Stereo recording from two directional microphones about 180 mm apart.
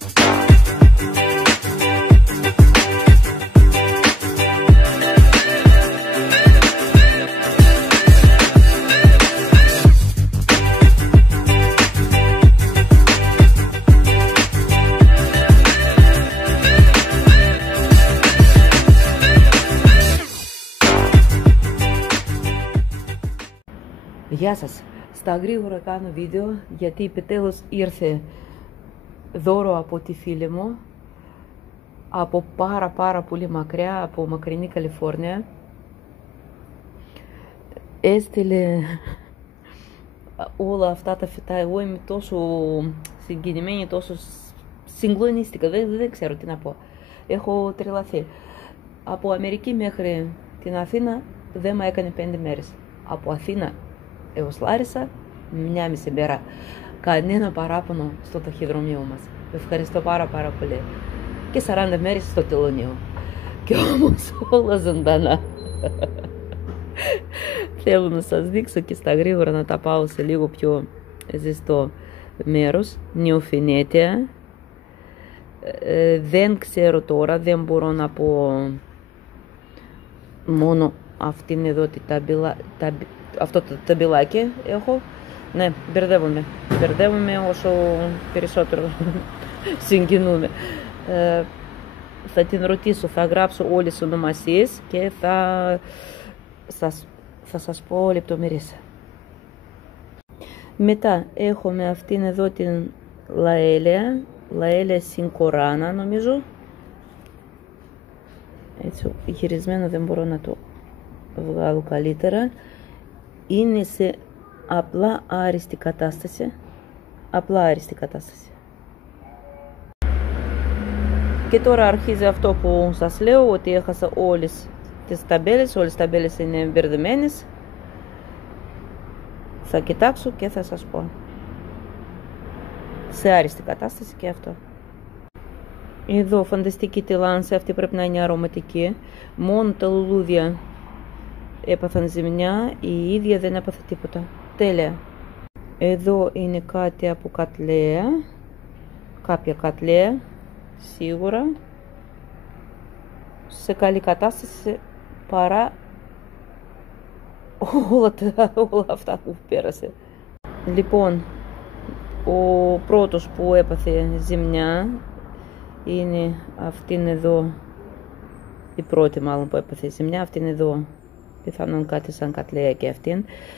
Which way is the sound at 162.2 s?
20° left (ahead or behind).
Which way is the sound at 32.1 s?
15° left (ahead or behind).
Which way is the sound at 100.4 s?
15° left (ahead or behind).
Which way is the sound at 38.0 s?
20° left (ahead or behind).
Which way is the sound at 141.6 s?
20° left (ahead or behind).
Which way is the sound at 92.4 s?
35° left (ahead or behind).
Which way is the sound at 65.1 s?
25° left (ahead or behind).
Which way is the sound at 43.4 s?
25° left (ahead or behind).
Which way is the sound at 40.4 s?
20° left (ahead or behind).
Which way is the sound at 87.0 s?
20° left (ahead or behind).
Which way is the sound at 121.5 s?
15° left (ahead or behind).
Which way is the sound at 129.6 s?
15° left (ahead or behind).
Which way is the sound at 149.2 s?
25° left (ahead or behind).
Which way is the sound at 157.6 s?
20° left (ahead or behind).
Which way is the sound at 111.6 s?
10° left (ahead or behind).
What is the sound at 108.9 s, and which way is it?
Speech, 10° left (ahead or behind).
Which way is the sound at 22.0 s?
5° right (ahead or behind).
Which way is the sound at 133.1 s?
15° left (ahead or behind).